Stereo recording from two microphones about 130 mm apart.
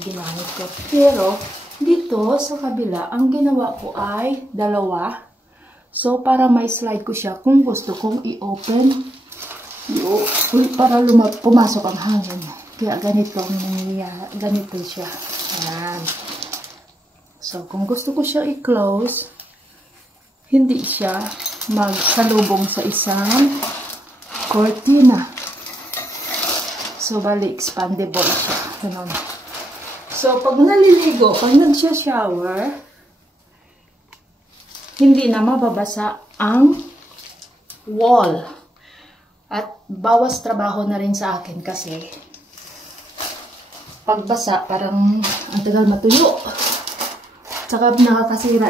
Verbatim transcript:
ginamit ko. Pero, dito sa kabila, ang ginawa ko ay dalawa. So, para may slide ko siya kung gusto kong i-open. Para pumasok ang hangin. Kaya ganito, ganito siya. Ayan. So, kung gusto ko siya i-close, hindi siya magsalubong sa isang cortina. So, bali, expandable siya. Ganun. So, pag naliligo, pag nagsya-shower, hindi na mababasa ang wall. At bawas trabaho na rin sa akin kasi pagbasa, parang ang tagal matuyo. Tsaka nakakasira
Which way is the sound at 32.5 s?
10° right (ahead or behind).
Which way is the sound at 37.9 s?
5° left (ahead or behind).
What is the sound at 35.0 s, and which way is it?
Speech, centre (ahead or behind).